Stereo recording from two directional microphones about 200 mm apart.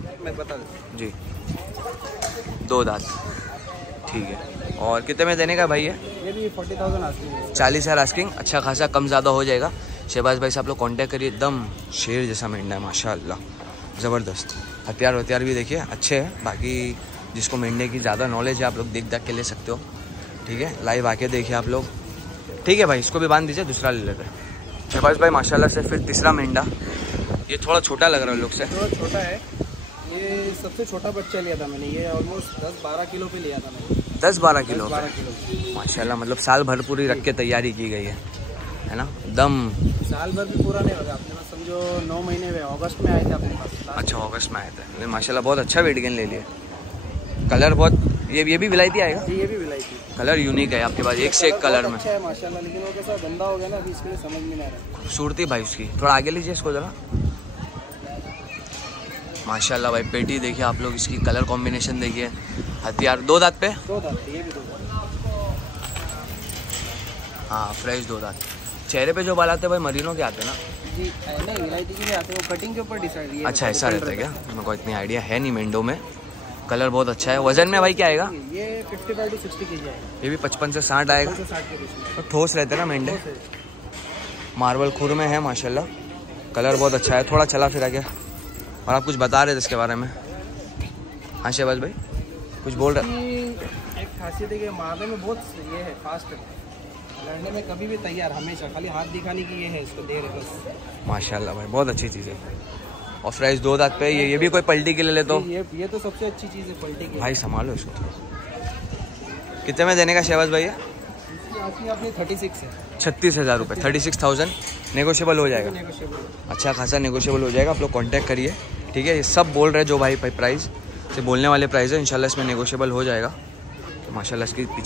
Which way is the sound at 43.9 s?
10° right (ahead or behind).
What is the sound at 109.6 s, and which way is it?
Speech, centre (ahead or behind).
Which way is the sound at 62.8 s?
5° right (ahead or behind).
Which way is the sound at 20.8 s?
5° right (ahead or behind).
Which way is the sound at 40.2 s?
15° right (ahead or behind).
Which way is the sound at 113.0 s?
10° right (ahead or behind).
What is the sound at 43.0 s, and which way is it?
Speech, 20° right (ahead or behind).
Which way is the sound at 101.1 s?
10° right (ahead or behind).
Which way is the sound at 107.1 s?
10° right (ahead or behind).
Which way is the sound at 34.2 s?
15° right (ahead or behind).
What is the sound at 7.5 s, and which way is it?
A man's voice, 15° right (ahead or behind).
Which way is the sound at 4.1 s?
5° right (ahead or behind).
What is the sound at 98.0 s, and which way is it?
Speech, 35° right (ahead or behind).